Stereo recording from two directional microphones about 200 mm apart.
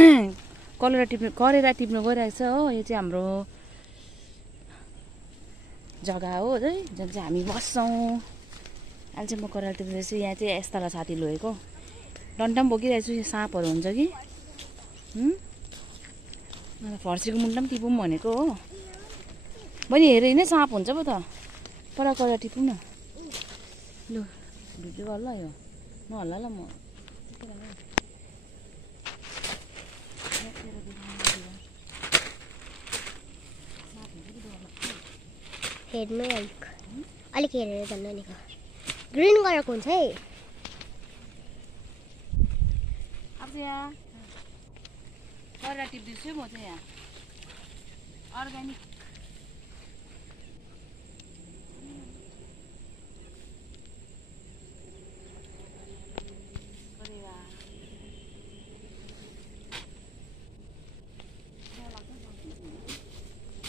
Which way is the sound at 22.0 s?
20° right (ahead or behind).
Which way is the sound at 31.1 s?
15° left (ahead or behind).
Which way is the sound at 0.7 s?
10° right (ahead or behind).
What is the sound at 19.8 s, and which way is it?
Speech, 10° right (ahead or behind).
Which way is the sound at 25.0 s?
20° left (ahead or behind).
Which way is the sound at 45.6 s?
Centre (ahead or behind).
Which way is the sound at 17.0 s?
5° right (ahead or behind).